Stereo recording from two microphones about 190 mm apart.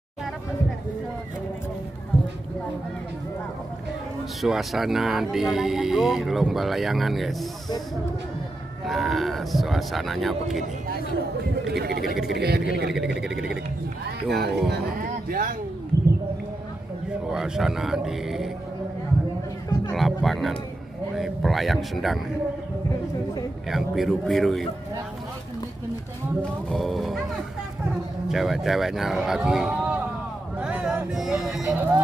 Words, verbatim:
Suasana di lomba layangan, guys. Nah, suasananya begini. Oh, suasana di lapangan ini pelayang sendang yang biru-biru itu. Oh, cewek-ceweknya lagi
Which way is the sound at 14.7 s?
50° right (ahead or behind).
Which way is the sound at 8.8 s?
Centre (ahead or behind).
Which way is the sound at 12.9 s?
Centre (ahead or behind).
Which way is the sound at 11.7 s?
55° right (ahead or behind).